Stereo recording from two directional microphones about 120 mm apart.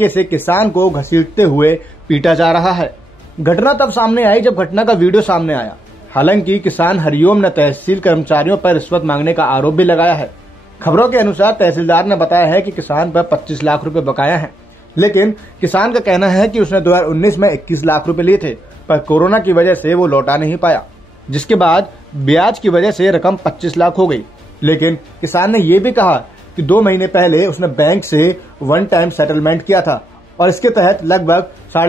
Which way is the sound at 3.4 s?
20° left (ahead or behind).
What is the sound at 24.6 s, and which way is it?
Speech, 20° left (ahead or behind).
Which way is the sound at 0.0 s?
15° left (ahead or behind).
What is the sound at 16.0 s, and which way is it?
Speech, 5° left (ahead or behind).